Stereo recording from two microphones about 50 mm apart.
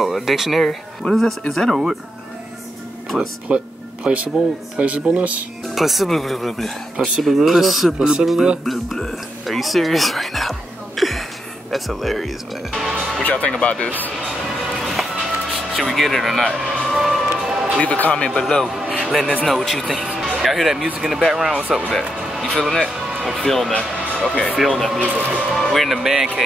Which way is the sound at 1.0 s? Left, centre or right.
Centre.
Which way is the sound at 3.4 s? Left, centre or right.
Right.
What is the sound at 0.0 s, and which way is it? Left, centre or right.
Speech, centre.